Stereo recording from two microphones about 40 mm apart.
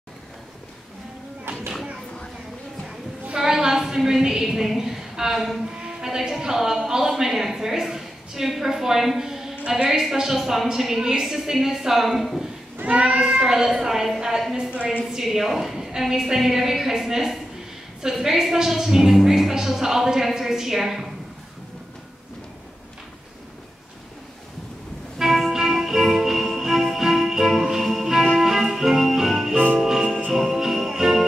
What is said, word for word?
For our last number in the evening, um, I'd like to call up all of my dancers to perform a very special song to me. We used to sing this song when I was Scarlet Size at Miss Lorraine's studio, and we sang it every Christmas. So it's very special to me, and it's very special to all the dancers here.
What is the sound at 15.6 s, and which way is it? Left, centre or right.
A woman's voice, centre.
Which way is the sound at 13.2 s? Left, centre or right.
Centre.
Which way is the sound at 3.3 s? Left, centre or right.
Centre.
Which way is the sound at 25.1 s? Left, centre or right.
Centre.